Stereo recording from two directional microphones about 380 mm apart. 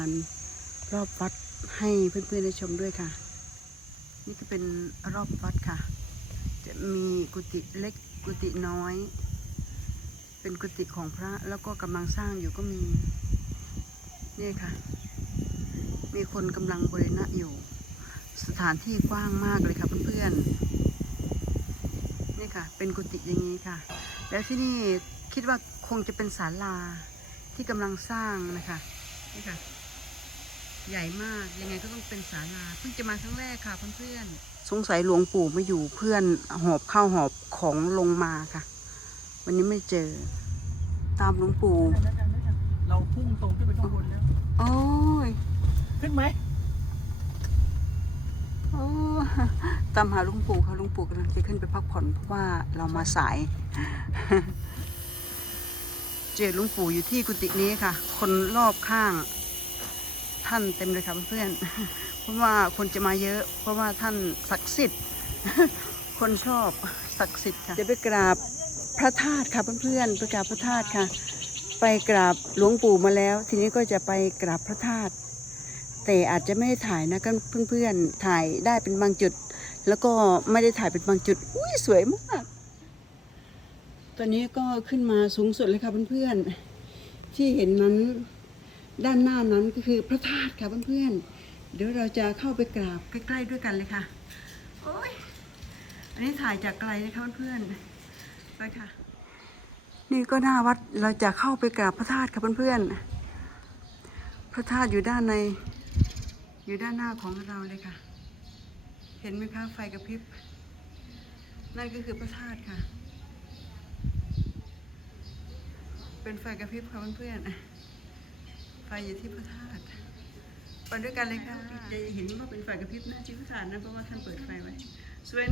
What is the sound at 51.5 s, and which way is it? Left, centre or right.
Speech, centre.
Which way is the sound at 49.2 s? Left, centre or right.
Centre.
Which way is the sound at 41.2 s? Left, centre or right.
Centre.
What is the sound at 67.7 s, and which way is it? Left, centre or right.
Cricket, centre.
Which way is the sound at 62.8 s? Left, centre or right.
Centre.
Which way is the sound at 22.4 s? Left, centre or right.
Centre.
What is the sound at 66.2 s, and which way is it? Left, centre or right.
Speech, left.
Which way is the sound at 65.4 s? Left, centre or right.
Centre.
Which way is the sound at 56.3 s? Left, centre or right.
Centre.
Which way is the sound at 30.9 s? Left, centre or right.
Centre.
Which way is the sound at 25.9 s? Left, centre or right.
Centre.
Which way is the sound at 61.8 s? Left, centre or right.
Centre.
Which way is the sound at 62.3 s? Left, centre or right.
Centre.